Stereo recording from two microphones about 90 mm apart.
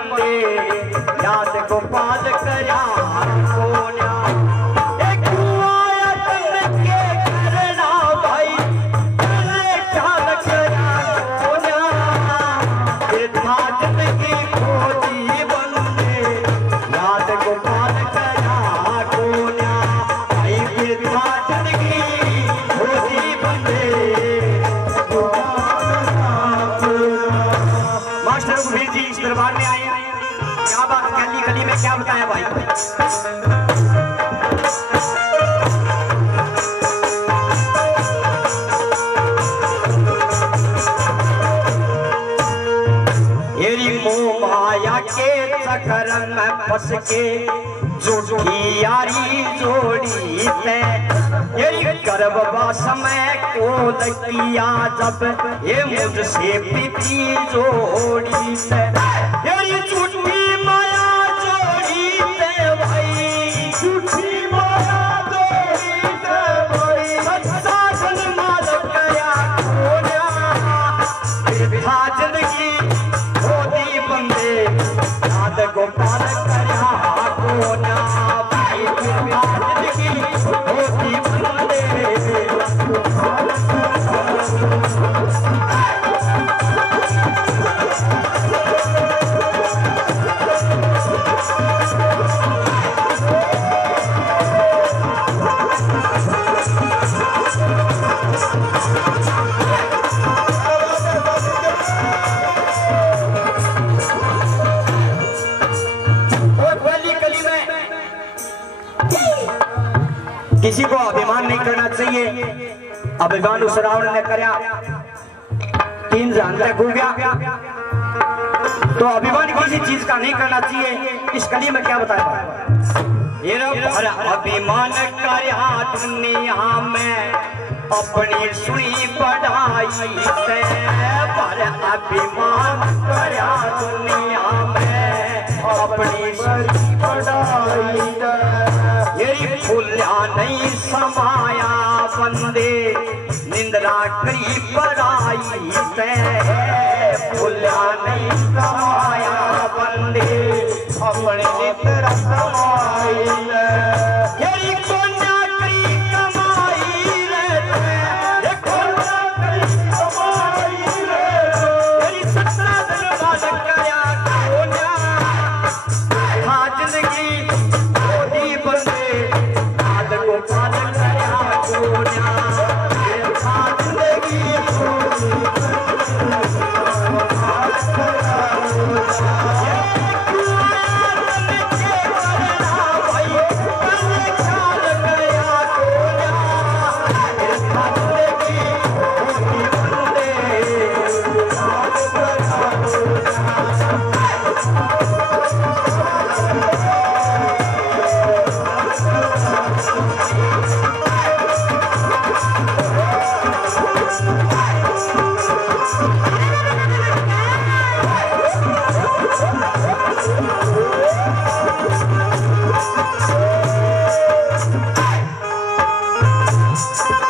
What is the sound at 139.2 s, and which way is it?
Music, 10° right (ahead or behind).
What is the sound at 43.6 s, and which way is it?
Speech, 5° right (ahead or behind).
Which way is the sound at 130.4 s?
10° right (ahead or behind).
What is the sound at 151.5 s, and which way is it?
Music, 5° right (ahead or behind).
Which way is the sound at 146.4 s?
5° right (ahead or behind).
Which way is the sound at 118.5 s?
10° right (ahead or behind).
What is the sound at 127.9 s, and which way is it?
Music, 10° right (ahead or behind).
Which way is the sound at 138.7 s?
30° left (ahead or behind).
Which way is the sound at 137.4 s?
10° right (ahead or behind).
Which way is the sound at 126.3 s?
30° left (ahead or behind).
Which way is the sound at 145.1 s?
5° right (ahead or behind).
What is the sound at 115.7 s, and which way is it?
Music, 10° right (ahead or behind).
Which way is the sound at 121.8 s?
10° right (ahead or behind).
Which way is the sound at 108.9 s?
25° left (ahead or behind).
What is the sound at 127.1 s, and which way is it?
Tabla, 30° left (ahead or behind).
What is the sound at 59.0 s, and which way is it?
Music, 5° right (ahead or behind).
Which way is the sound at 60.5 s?
5° right (ahead or behind).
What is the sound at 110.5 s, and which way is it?
A man's voice, 5° left (ahead or behind).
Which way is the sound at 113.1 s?
5° right (ahead or behind).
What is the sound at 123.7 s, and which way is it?
Music, 10° right (ahead or behind).